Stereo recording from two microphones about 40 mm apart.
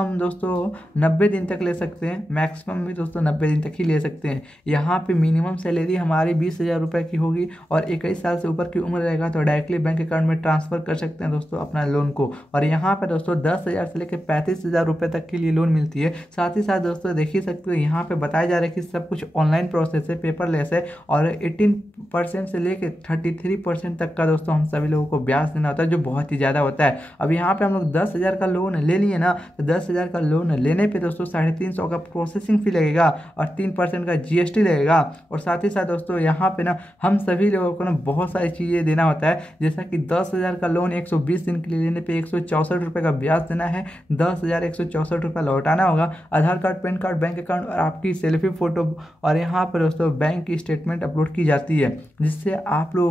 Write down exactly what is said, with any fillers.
हम दोस्तों नब्बे दिन तक ले सकते हैं, मैक्सिमम भी दोस्तों नब्बे दिन तक ही ले सकते हैं। यहाँ पे मिनिमम सैलरी हमारी बीस हज़ार रुपये की होगी और इक्कीस साल से ऊपर की उम्र रहेगा तो डायरेक्टली बैंक अकाउंट में ट्रांसफ़र कर सकते हैं दोस्तों अपना लोन को। और यहाँ पे दोस्तों दस हज़ार से लेकर पैंतीस हज़ार रुपये तक के लिए लोन मिलती है। साथ ही साथ दोस्तों देख ही सकते हो यहाँ पे बताया जा रहा है कि सब कुछ ऑनलाइन प्रोसेस है, पेपरलेस है और अठारह परसेंट से लेकर तैंतीस परसेंट तक का दोस्तों हम सभी लोगों को ब्याज देना होता है, जो बहुत ही ज़्यादा होता है। अब यहाँ पे हम लोग दस हज़ार का लोन ले लिए ना, तो दस हज़ार का लोन लेने पे दोस्तों साढ़े तीन सौ का प्रोसेसिंग फी लगेगा और तीन परसेंट का जीएसटी लगेगा। और साथ ही साथ दोस्तों यहाँ पे ना हम सभी लोगों को ना बहुत सारी चीज़ें देना होता है, जैसा कि दस हज़ार का लोन एक सौ बीस दिन के लिए लेने पे एक सौ चौंसठ रुपये का ब्याज देना है, दस हज़ार एक सौ चौंसठ रुपये लौटाना होगा, आधार card, pan card, bank account और आपकी सेल्फी फ़ोटो और यहाँ पर दोस्तों बैंक की स्टेटमेंट अपलोड की जाती है, जिससे आप लोग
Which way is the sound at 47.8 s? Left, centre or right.
Left.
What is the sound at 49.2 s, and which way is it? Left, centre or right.
Speech, centre.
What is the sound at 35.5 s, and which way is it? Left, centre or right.
Speech, left.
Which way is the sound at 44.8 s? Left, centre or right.
Left.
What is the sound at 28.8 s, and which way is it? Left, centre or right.
Speech, left.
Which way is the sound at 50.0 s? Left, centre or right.
Left.